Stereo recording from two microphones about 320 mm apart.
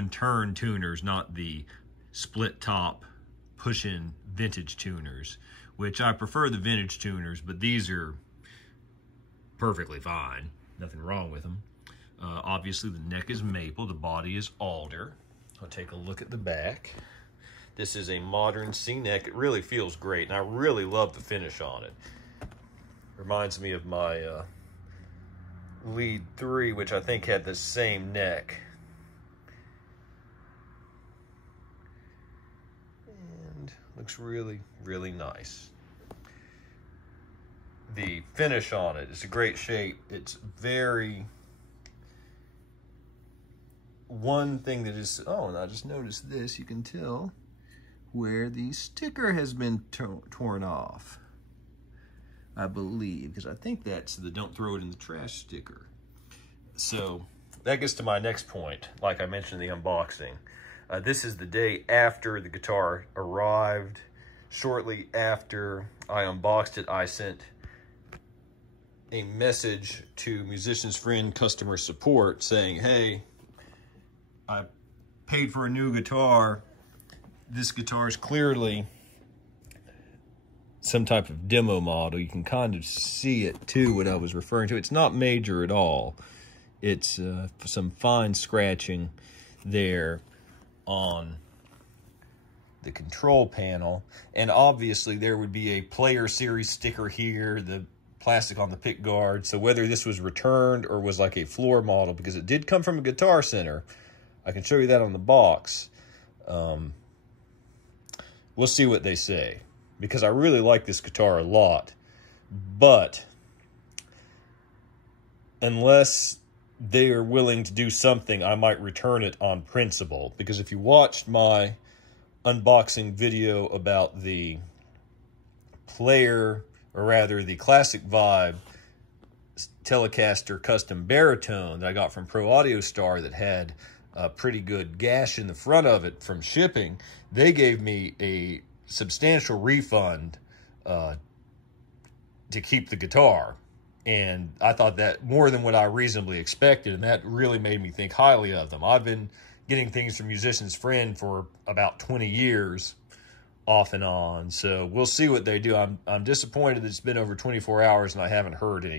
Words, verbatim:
turn tuners, not the split top push-in vintage tuners, which I prefer the vintage tuners, but these are perfectly fine. Nothing wrong with them. Uh, obviously, the neck is maple, the body is alder. I'll take a look at the back. This is a modern C-neck. It really feels great, and I really love the finish on it. Reminds me of my uh, Lead three, which I think had the same neck. And looks really, really nice. The finish on it is a great shape. It's very... One thing that is... Oh, and I just noticed this. You can tell where the sticker has been to torn off, I believe, because I think that's the don't throw it in the trash sticker. So that gets to my next point, like I mentioned in the unboxing. Uh, this is the day after the guitar arrived. Shortly after I unboxed it, I sent a message to Musician's Friend customer support saying, hey, I paid for a new guitar. This guitar is clearly some type of demo model. You can kind of see it too, what I was referring to. It's not major at all. It's uh, some fine scratching there on the control panel. And obviously there would be a Player Series sticker here, the plastic on the pick guard. So whether this was returned or was like a floor model, because it did come from a Guitar Center, I can show you that on the box. Um, we'll see what they say, because I really like this guitar a lot. But unless they are willing to do something, I might return it on principle. Because if you watched my unboxing video about the Player, or rather the Classic Vibe Telecaster Custom Baritone that I got from Pro Audio Star that had a pretty good gash in the front of it from shipping, they gave me a substantial refund uh, to keep the guitar. And I thought that more than what I reasonably expected, and that really made me think highly of them. I've been getting things from Musician's Friend for about twenty years, off and on, so we'll see what they do. I'm, I'm disappointed that it's been over twenty-four hours and I haven't heard anything.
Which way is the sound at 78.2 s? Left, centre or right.
Left.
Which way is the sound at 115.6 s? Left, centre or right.
Centre.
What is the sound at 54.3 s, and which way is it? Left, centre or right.
Speech, left.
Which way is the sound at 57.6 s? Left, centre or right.
Centre.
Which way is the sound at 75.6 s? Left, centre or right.
Left.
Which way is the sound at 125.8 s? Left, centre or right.
Centre.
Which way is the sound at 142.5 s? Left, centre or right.
Centre.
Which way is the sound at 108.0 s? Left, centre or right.
Centre.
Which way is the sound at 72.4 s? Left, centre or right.
Centre.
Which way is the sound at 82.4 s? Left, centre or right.
Left.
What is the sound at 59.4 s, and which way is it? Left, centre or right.
Speech, centre.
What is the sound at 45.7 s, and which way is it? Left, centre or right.
Speech, centre.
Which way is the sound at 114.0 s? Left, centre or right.
Centre.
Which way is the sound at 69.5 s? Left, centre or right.
Centre.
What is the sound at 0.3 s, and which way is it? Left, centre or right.
Speech, centre.